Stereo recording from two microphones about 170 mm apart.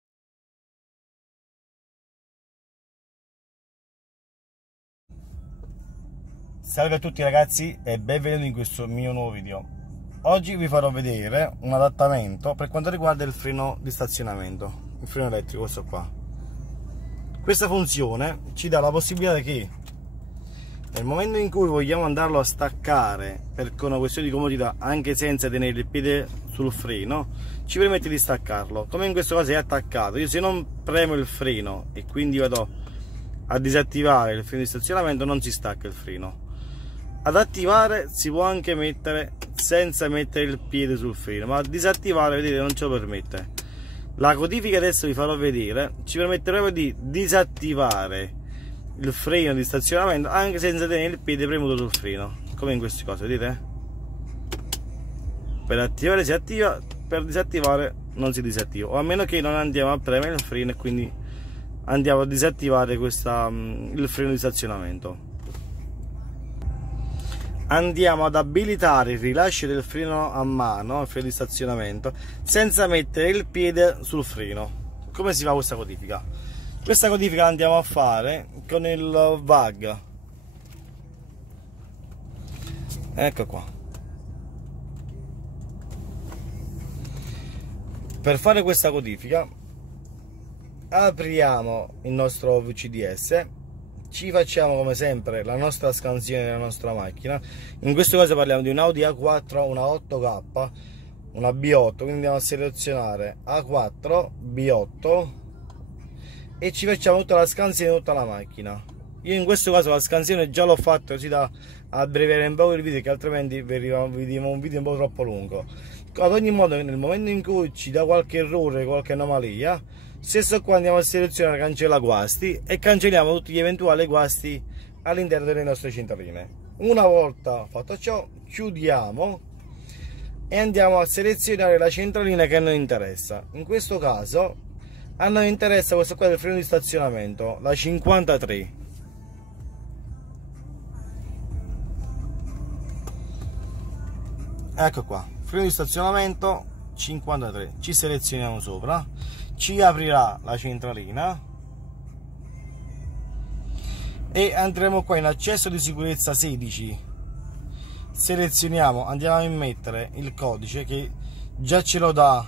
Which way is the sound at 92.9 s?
75° right (ahead or behind).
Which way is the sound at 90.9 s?
80° right.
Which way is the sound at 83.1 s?
50° right (ahead or behind).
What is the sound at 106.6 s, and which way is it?
Speech, 75° right (ahead or behind).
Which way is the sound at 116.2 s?
70° right (ahead or behind).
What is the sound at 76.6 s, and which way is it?
Speech, 30° right (ahead or behind).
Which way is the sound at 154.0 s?
35° right (ahead or behind).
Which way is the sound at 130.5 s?
75° right (ahead or behind).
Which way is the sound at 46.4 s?
10° right (ahead or behind).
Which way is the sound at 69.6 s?
5° left (ahead or behind).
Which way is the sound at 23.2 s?
5° right (ahead or behind).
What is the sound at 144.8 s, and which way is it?
Speech, 20° right (ahead or behind).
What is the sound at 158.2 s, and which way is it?
Speech, 30° right (ahead or behind).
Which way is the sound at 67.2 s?
Centre (ahead or behind).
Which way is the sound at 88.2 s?
70° right (ahead or behind).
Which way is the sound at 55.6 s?
5° right (ahead or behind).